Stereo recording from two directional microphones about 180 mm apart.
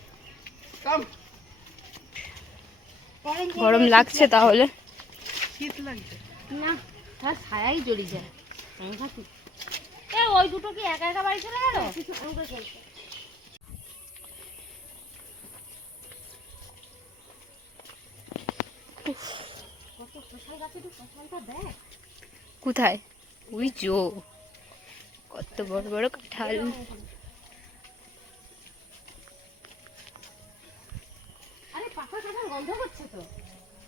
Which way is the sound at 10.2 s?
Centre (ahead or behind).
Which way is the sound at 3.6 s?
5° left (ahead or behind).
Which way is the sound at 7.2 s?
25° right (ahead or behind).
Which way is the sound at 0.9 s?
15° left (ahead or behind).